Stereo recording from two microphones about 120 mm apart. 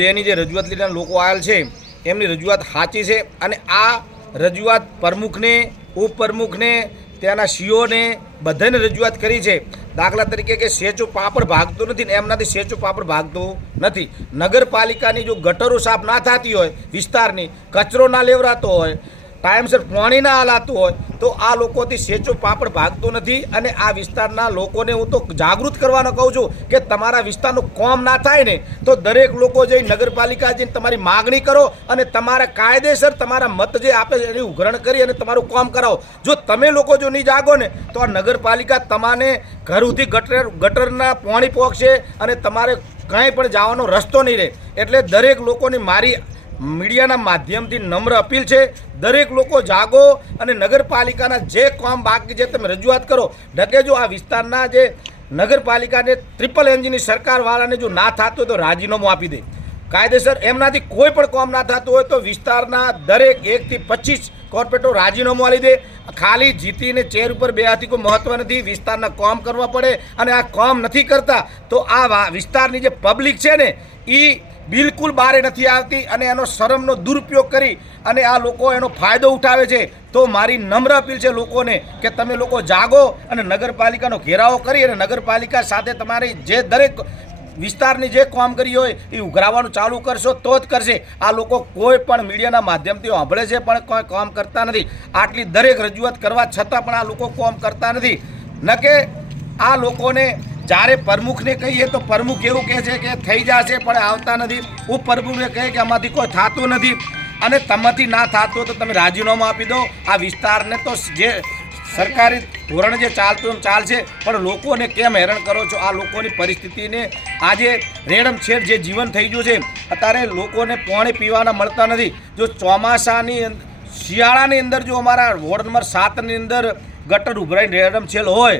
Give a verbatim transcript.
એની જે રજૂઆત લઈને લોકો આવેલ છે એમની રજૂઆત સાચી છે અને આ રજૂઆત પ્રમુખને ઉપપ્રમુખને ત્યાંના સીઓને બધાને રજૂઆત કરી છે। દાખલા તરીકે કે સેચો પાપડ ભાગતો નથી ને એમનાથી સેચો પાપડ ભાગતો નથી। નગરપાલિકાની જો ગટરો સાફ ના થતી હોય, વિસ્તારની કચરો ના લેવરાતો હોય, ટાઈમસર પાણી ના હલાતું હોય તો આ લોકોથી સેચો પાપડ ભાગતો નથી। અને આ વિસ્તારના લોકોને હું તો જાગૃત કરવાનો કહું છું કે તમારા વિસ્તારનું કોમ ના થાય ને તો દરેક લોકો જઈ નગરપાલિકા જઈને તમારી માગણી કરો અને તમારા કાયદેસર તમારા મત જે આપે છે એની ઉઘરાણ કરી અને તમારું કામ કરાવો। જો તમે લોકો જો નહીં જાગો ને તો આ નગરપાલિકા તમારે ઘર સુધી ગટર ગટરના પાણી પહોંચશે અને તમારે કંઈ પણ જવાનો રસ્તો નહીં રહે। એટલે દરેક લોકોની મારી મીડિયાના માધ્યમથી નમ્ર અપીલ છે, દરેક લોકો જાગો અને નગરપાલિકાના જે કામ બાકી છે તમે રજૂઆત કરો। નકે જો આ વિસ્તારના જે નગરપાલિકાને ટ્રિપલ એન્જિનની સરકારવાળાને જો ના થતું હોય તો રાજીનામું આપી દે કાયદેસર। એમનાથી કોઈ પણ કામ ના થતું હોય તો વિસ્તારના દરેક એકથી પચીસ કોર્પોરેટરો રાજીનામું આપી દે। ખાલી જીતીને ચેર ઉપર બેવાથી કોઈ મહત્વ નથી, વિસ્તારના કામ કરવા પડે અને આ કામ નથી કરતા તો આ વિસ્તારની જે પબ્લિક છે ને એ બિલકુલ બહાર નથી આવતી અને એનો શરમનો દુરુપયોગ કરી અને આ લોકો એનો ફાયદો ઉઠાવે છે। તો મારી નમ્ર અપીલ છે લોકોને કે તમે લોકો જાગો અને નગરપાલિકાનો ઘેરાવો કરી અને નગરપાલિકા સાથે તમારી જે દરેક વિસ્તારની જે કામ કરી હોય એ ઉઘરાવવાનું ચાલુ કરશો તો જ કરશે। આ લોકો કોઈ પણ મીડિયાના માધ્યમથી સાંભળે છે પણ કોઈ કામ કરતા નથી। આટલી દરેક રજૂઆત કરવા છતાં પણ આ લોકો કામ કરતા નથી। ન કે આ લોકોને જ્યારે પ્રમુખને કહીએ તો પ્રમુખ એવું કહે છે કે થઈ જશે પણ આવતા નથી, ઉપપ્રમુખને કહે કે આમાંથી કોઈ થતું નથી અને તમાથી ના થતું તો તમે રાજીનામું આપી દો। આ વિસ્તારને તો જે સરકારી ધોરણ જે ચાલતું ચાલશે પણ લોકોને કેમ હેરાન કરો છો? આ લોકોની પરિસ્થિતિને આજે રેડમછેડ જે જીવન થઈ ગયું છે, અત્યારે લોકોને પાણી પીવાના મળતા નથી। જો ચોમાસાની શિયાળાની અંદર જો અમારા વોર્ડ નંબર સાતની અંદર ગટર ઉભરાઈને રેડમછેડ હોય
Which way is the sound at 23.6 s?
15° left (ahead or behind).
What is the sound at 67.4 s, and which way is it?
A man's voice, 40° left (ahead or behind).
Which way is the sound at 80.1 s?
10° left (ahead or behind).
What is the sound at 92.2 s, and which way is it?
Speech, 30° left (ahead or behind).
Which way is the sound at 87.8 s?
40° left (ahead or behind).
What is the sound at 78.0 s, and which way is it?
A man's voice, 10° left (ahead or behind).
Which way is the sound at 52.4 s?
15° left (ahead or behind).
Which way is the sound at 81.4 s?
40° left (ahead or behind).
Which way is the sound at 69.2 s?
40° left (ahead or behind).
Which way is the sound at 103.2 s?
35° left (ahead or behind).